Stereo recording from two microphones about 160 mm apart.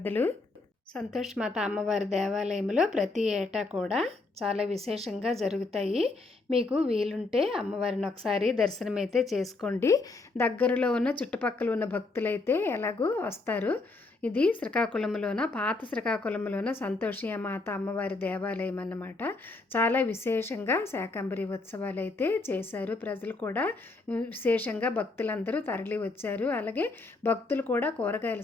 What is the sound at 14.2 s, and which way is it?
A woman's voice, 10° left (ahead or behind).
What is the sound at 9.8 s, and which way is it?
A woman's voice, 20° left (ahead or behind).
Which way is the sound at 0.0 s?
10° left (ahead or behind).